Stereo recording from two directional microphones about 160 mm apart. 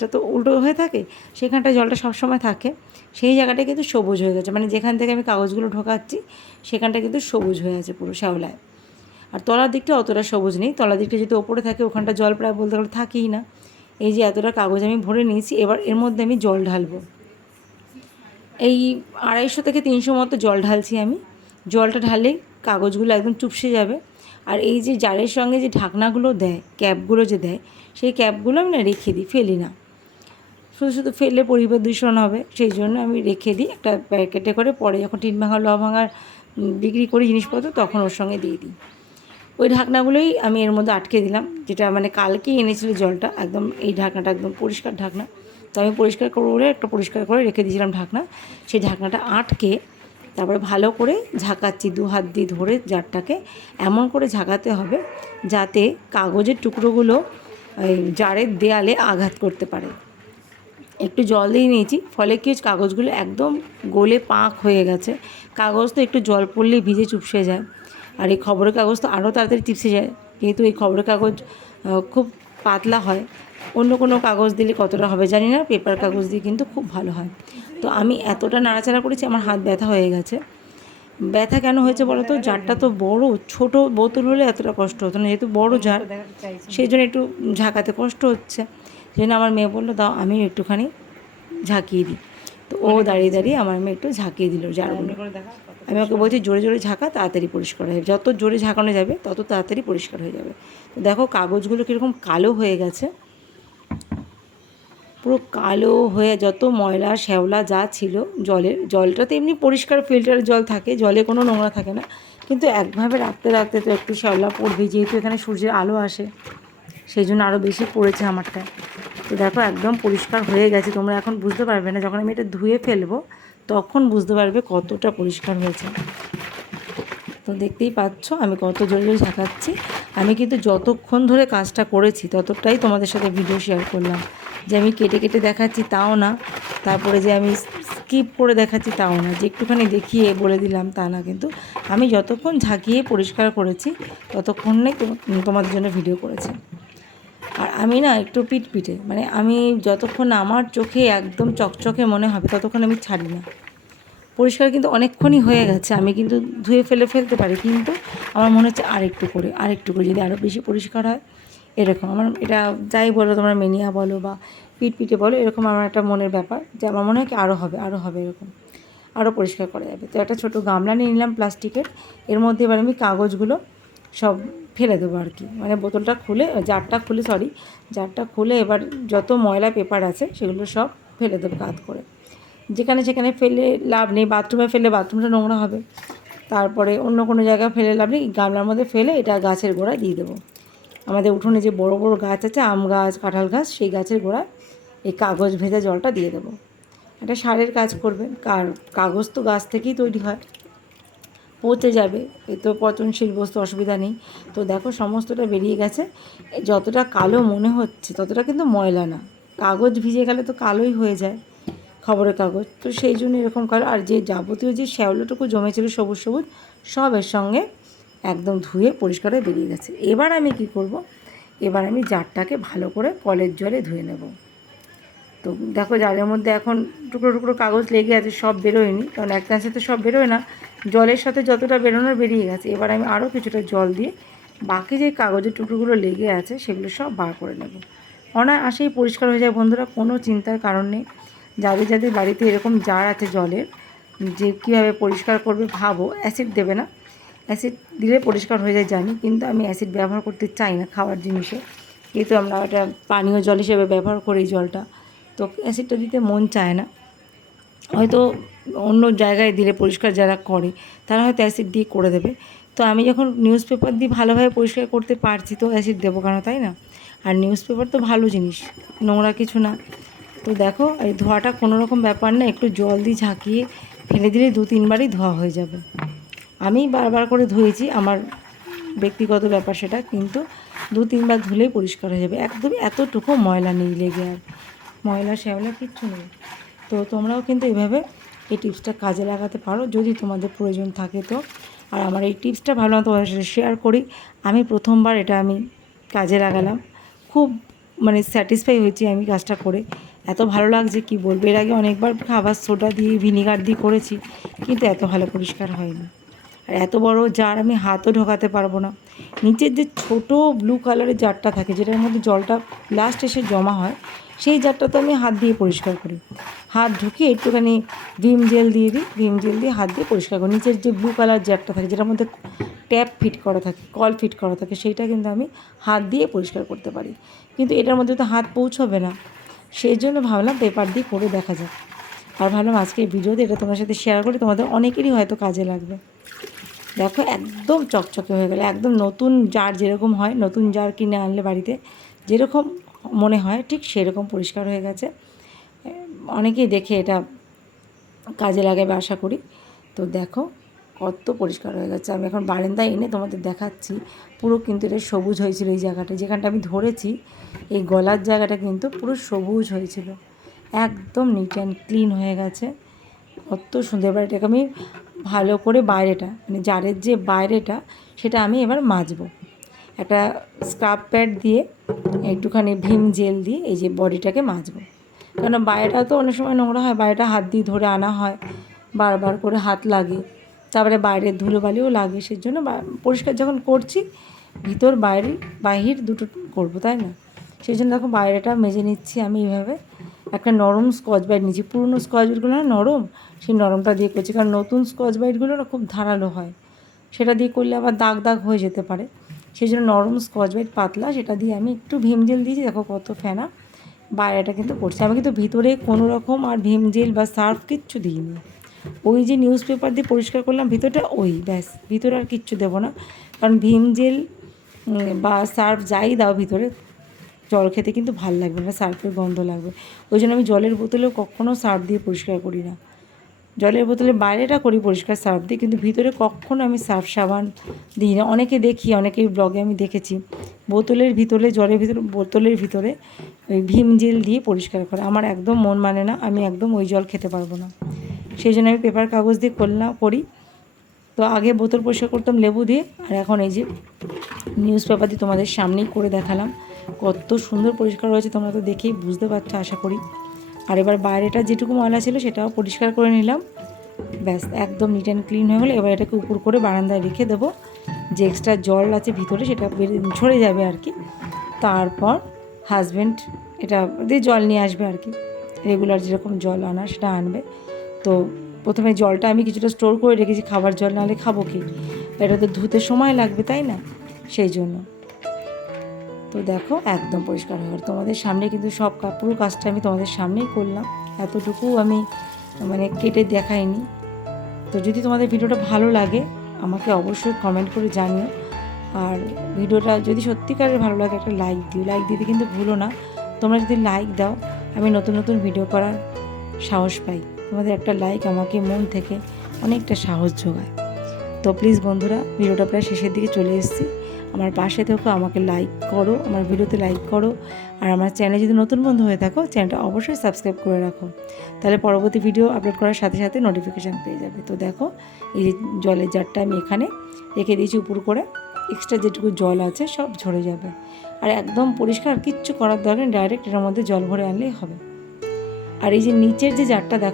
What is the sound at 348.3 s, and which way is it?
Speech, 35° left (ahead or behind).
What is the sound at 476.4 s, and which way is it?
Speech, 35° left (ahead or behind).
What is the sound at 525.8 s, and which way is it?
Speech, 35° left (ahead or behind).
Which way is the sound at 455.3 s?
35° left (ahead or behind).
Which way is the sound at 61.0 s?
45° left (ahead or behind).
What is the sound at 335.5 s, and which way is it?
Speech, 35° left (ahead or behind).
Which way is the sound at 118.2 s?
20° left (ahead or behind).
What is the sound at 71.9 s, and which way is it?
Speech, 40° left (ahead or behind).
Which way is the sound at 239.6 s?
20° left (ahead or behind).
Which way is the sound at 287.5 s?
30° left (ahead or behind).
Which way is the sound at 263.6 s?
45° left (ahead or behind).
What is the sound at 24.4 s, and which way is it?
Speech, 40° left (ahead or behind).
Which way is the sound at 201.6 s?
30° left (ahead or behind).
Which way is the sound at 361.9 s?
35° left (ahead or behind).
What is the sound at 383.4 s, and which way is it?
Speech, 30° left (ahead or behind).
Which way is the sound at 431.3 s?
40° left (ahead or behind).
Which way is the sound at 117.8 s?
10° left (ahead or behind).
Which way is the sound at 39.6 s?
40° left (ahead or behind).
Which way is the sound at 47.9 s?
45° left (ahead or behind).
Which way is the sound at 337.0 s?
35° left (ahead or behind).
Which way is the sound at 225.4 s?
25° left (ahead or behind).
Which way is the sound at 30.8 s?
30° left (ahead or behind).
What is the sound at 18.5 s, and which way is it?
Speech, 40° left (ahead or behind).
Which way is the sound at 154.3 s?
40° left (ahead or behind).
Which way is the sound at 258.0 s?
45° left (ahead or behind).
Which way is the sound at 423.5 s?
40° left (ahead or behind).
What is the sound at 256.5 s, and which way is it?
Speech, 50° left (ahead or behind).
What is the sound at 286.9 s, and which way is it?
Speech, 35° left (ahead or behind).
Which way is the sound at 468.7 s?
35° left (ahead or behind).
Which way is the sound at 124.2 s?
45° left (ahead or behind).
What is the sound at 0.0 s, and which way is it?
Speech, 40° left (ahead or behind).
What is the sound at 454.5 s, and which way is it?
A woman's voice, 35° left (ahead or behind).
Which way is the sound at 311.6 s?
35° left (ahead or behind).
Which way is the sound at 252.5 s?
35° left (ahead or behind).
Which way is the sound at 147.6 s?
40° left (ahead or behind).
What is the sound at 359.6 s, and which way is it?
Speech, 20° left (ahead or behind).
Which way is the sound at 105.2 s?
40° left (ahead or behind).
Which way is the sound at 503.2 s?
45° left (ahead or behind).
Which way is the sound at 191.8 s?
30° left (ahead or behind).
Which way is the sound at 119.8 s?
15° left (ahead or behind).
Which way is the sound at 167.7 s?
25° left (ahead or behind).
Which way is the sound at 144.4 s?
40° left (ahead or behind).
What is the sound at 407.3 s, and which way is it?
Speech, 35° left (ahead or behind).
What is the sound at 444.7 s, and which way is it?
A woman's voice, 35° left (ahead or behind).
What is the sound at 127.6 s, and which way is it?
Speech, 40° left (ahead or behind).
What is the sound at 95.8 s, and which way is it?
Speech, 45° left (ahead or behind).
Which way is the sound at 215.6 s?
35° left (ahead or behind).